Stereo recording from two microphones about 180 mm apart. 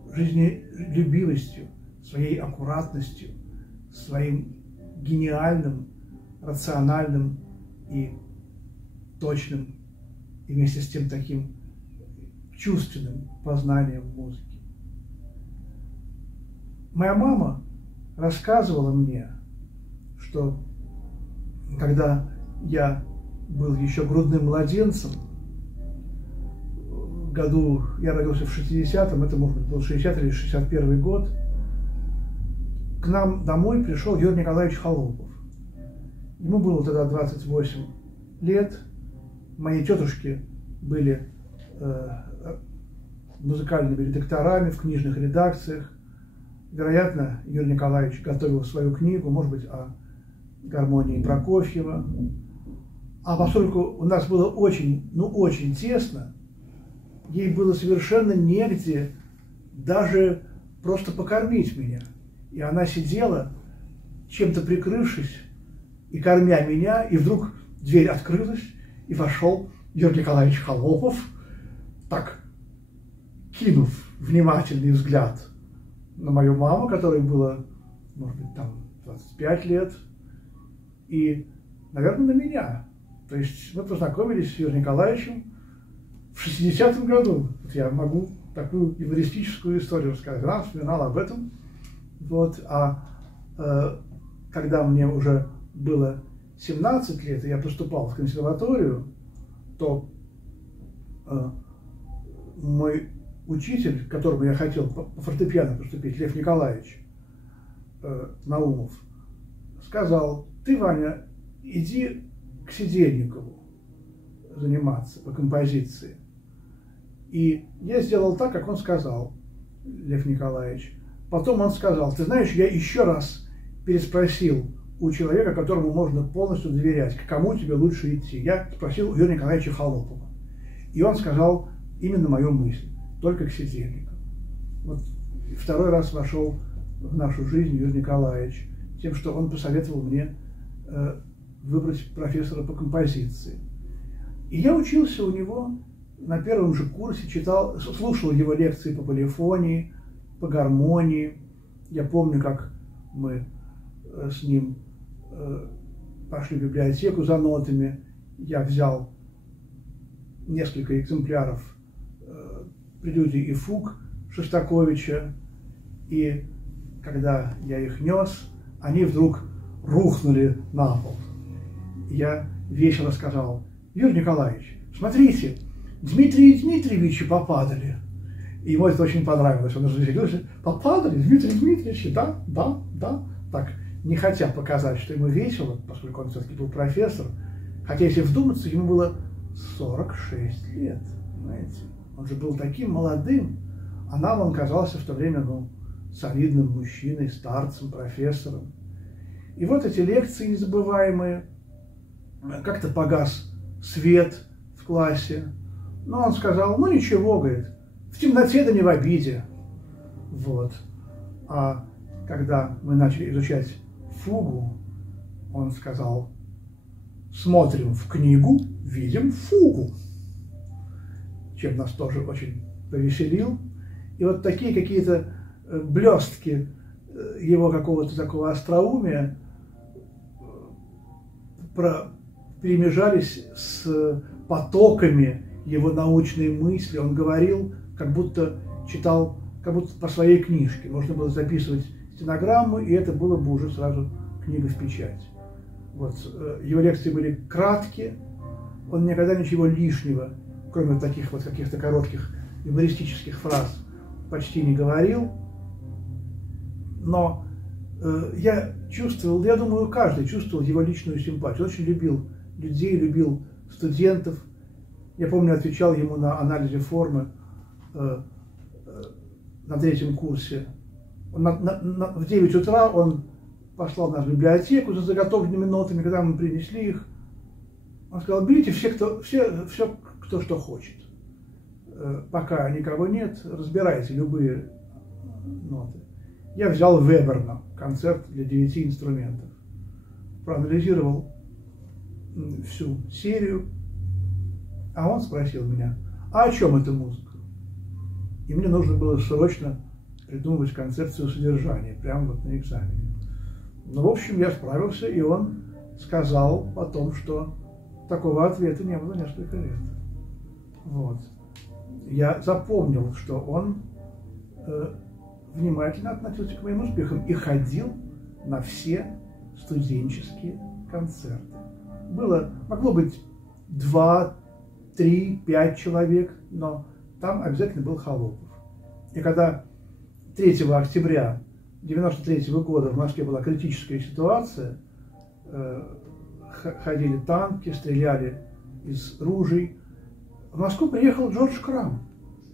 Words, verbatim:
жизнелюбивостью, своей аккуратностью, своим гениальным, рациональным и точным, и вместе с тем таким чувственным познанием музыки. Моя мама рассказывала мне, что когда я был еще грудным младенцем, в году, я родился в шестидесятом, это, может быть, был шестидесятый или шестьдесят первый год, к нам домой пришел Георгий Николаевич Холопов. Ему было тогда двадцать восемь лет, мои тетушки были э, музыкальными редакторами в книжных редакциях. Вероятно, Юрий Николаевич готовил свою книгу, может быть, о гармонии Прокофьева. А поскольку у нас было очень, ну очень тесно, ей было совершенно негде даже просто покормить меня. И она сидела, чем-то прикрывшись и кормя меня, и вдруг дверь открылась, и вошел Юрий Николаевич Холопов, так, кинув внимательный взгляд на мою маму, которой было, может быть, там двадцать пять лет, и, наверное, на меня. То есть мы познакомились с Юрием Николаевичем в шестидесятом году. Вот я могу такую юмористическую историю рассказать. Она вспоминала об этом. Вот. А э, когда мне уже было семнадцать лет, и я поступал в консерваторию, то э, мой учитель, к которому я хотел по фортепиано поступить, Лев Николаевич э, Наумов, сказал: ты, Ваня, иди к Сидельникову заниматься по композиции. И я сделал так, как он сказал, Лев Николаевич. Потом он сказал: ты знаешь, я еще раз переспросил у человека, которому можно полностью доверять, к кому тебе лучше идти. Я спросил у Юрия Николаевича Холопова. И он сказал именно мою мысль: только к Сидельникову. Вот второй раз вошел в нашу жизнь Юрий Николаевич тем, что он посоветовал мне э, выбрать профессора по композиции. И я учился у него на первом же курсе, читал, слушал его лекции по полифонии, по гармонии. Я помню, как мы э, с ним э, пошли в библиотеку за нотами. Я взял несколько экземпляров э, прелюдий и фуг Шостаковича, и когда я их нес, они вдруг рухнули на пол. Я весело сказал: Юрий Николаевич, смотрите, Дмитрий Дмитриевичи попадали. И ему это очень понравилось. Он развеселился: попадали, Дмитрий Дмитриевич, да, да, да. Так, не хотя показать, что ему весело, поскольку он все-таки был профессор, хотя, если вдуматься, ему было сорок шесть лет, понимаете. Он же был таким молодым, а нам он казался в то время, ну, солидным мужчиной, старцем, профессором. И вот эти лекции незабываемые, как-то погас свет в классе, но он сказал: ну ничего, говорит, в темноте да не в обиде. Вот. А когда мы начали изучать фугу, он сказал: смотрим в книгу, видим фугу. Чем нас тоже очень повеселил. И вот такие какие-то блестки его какого-то такого остроумия перемежались с потоками его научной мысли. Он говорил, как будто читал, как будто по своей книжке. Можно было записывать стенограмму, и это было бы уже сразу книга в печать. Вот. Его лекции были краткие, он никогда ничего лишнего, кроме таких вот каких-то коротких юмористических фраз, почти не говорил. Но э, я чувствовал, я думаю, каждый чувствовал его личную симпатию. Он очень любил людей, любил студентов. Я помню, отвечал ему на анализе формы э, э, на третьем курсе. На, на, на, в девять утра он послал нас в библиотеку за заготовленными нотами. Когда мы принесли их, он сказал: берите все, кто, все, все, кто что хочет. Э, пока никого нет, разбирайте любые ноты. Я взял Веберна, концерт для девяти инструментов, проанализировал всю серию, а он спросил меня: а о чем эта музыка? И мне нужно было срочно придумывать концепцию содержания, прямо вот на экзамене. Ну, в общем, я справился, и он сказал потом, что такого ответа не было несколько лет. Вот. Я запомнил, что он э, внимательно относился к моим успехам и ходил на все студенческие концерты. Было, могло быть два, три, пять человек, но там обязательно был Холопов. И когда третьего октября девяносто третьего года в Москве была критическая ситуация, э, ходили танки, стреляли из ружей, в Москву приехал Джордж Крам.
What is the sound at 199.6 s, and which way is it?
Speech, 15° left (ahead or behind).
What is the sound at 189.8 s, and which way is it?
Speech, 10° left (ahead or behind).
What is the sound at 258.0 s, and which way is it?
Speech, 15° left (ahead or behind).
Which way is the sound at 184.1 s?
15° left (ahead or behind).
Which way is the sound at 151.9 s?
15° left (ahead or behind).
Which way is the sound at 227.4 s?
15° left (ahead or behind).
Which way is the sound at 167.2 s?
15° left (ahead or behind).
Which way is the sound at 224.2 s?
15° left (ahead or behind).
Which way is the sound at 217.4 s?
15° left (ahead or behind).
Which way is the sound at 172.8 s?
15° left (ahead or behind).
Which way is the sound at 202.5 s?
15° left (ahead or behind).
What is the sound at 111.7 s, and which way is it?
A woman's voice, 15° left (ahead or behind).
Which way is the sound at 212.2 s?
15° left (ahead or behind).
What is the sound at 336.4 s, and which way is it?
Speech, 15° left (ahead or behind).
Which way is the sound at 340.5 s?
15° left (ahead or behind).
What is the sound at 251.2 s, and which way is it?
Speech, 15° left (ahead or behind).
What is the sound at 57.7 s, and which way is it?
A man's voice, 15° left (ahead or behind).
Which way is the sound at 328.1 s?
10° left (ahead or behind).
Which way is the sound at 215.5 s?
15° left (ahead or behind).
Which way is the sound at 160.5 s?
15° left (ahead or behind).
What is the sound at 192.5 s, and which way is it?
Speech, 15° left (ahead or behind).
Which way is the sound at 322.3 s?
15° left (ahead or behind).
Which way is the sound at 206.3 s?
15° left (ahead or behind).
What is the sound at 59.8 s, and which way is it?
A man's voice, 15° left (ahead or behind).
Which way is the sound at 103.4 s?
15° left (ahead or behind).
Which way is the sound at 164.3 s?
15° left (ahead or behind).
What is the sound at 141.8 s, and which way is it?
A man's voice, 15° left (ahead or behind).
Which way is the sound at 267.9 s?
15° left (ahead or behind).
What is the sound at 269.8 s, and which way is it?
Speech, 15° left (ahead or behind).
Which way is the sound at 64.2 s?
15° left (ahead or behind).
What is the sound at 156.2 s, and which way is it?
A man's voice, 15° left (ahead or behind).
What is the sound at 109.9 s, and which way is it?
Speech, 15° left (ahead or behind).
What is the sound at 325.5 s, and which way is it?
Speech, 15° left (ahead or behind).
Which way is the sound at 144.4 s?
15° left (ahead or behind).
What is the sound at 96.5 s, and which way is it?
Speech, 15° left (ahead or behind).